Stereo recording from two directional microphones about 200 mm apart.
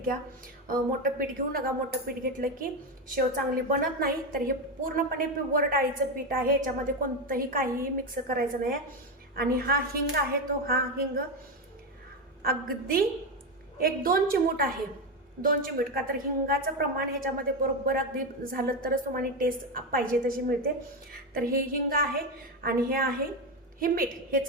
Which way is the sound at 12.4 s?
50° right (ahead or behind).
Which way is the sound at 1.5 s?
45° right (ahead or behind).